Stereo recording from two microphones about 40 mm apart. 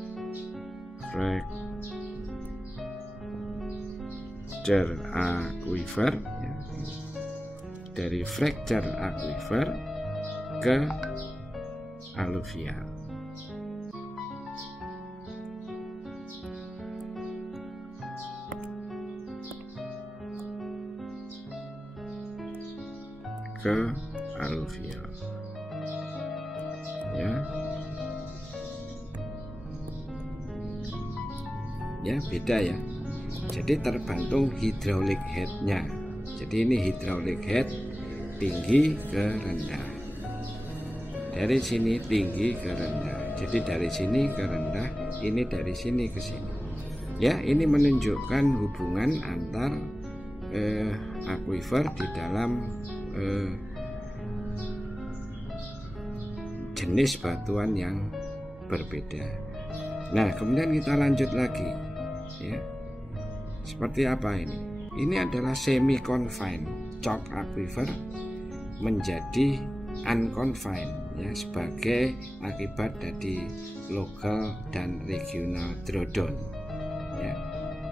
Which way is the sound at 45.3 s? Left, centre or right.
Centre.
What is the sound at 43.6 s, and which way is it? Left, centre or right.
Speech, centre.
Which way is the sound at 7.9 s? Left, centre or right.
Centre.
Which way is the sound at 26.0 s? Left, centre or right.
Centre.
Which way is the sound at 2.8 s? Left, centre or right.
Centre.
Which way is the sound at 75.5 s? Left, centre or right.
Centre.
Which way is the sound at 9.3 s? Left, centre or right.
Centre.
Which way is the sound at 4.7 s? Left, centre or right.
Centre.